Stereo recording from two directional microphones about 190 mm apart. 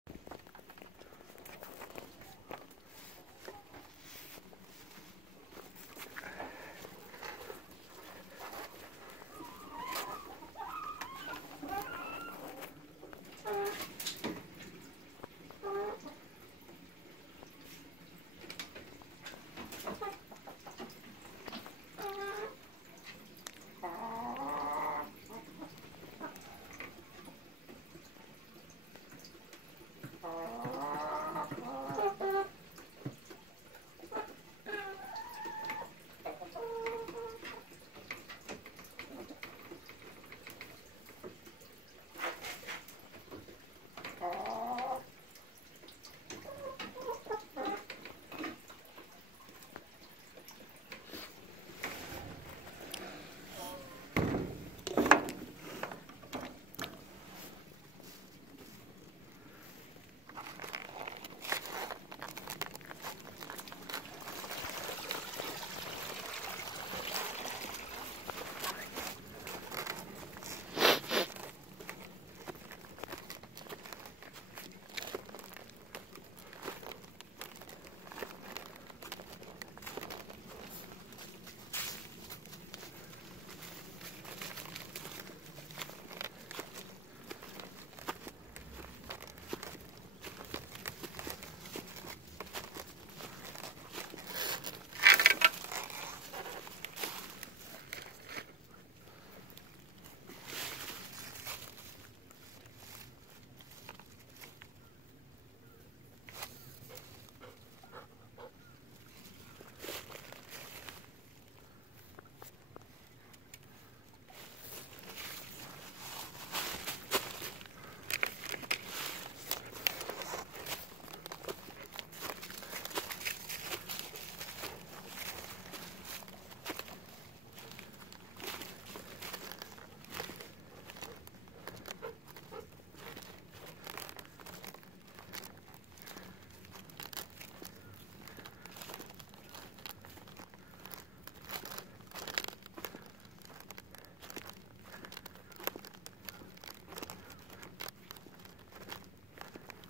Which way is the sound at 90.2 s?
10° right (ahead or behind).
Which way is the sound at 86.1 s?
15° right (ahead or behind).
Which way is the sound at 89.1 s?
15° right (ahead or behind).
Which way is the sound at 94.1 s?
20° right (ahead or behind).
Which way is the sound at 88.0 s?
15° right (ahead or behind).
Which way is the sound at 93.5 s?
15° right (ahead or behind).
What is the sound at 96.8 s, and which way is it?
Walk, 35° right (ahead or behind).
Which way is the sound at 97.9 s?
60° right (ahead or behind).